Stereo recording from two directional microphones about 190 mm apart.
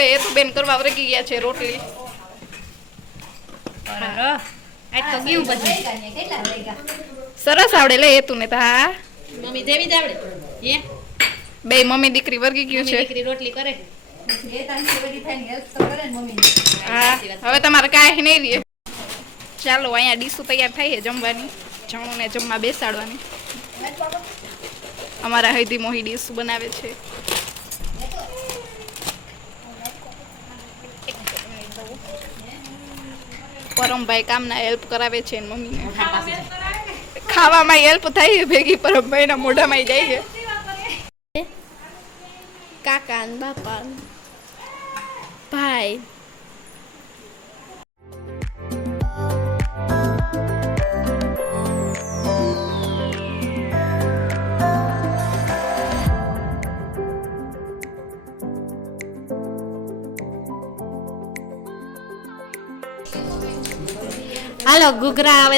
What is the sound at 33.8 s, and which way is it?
A woman's voice, centre (ahead or behind).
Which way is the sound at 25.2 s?
Centre (ahead or behind).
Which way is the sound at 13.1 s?
55° right (ahead or behind).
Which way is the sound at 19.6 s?
Centre (ahead or behind).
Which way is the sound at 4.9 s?
40° right (ahead or behind).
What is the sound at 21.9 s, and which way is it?
A woman's voice, centre (ahead or behind).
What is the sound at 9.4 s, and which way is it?
A woman's voice, 45° right (ahead or behind).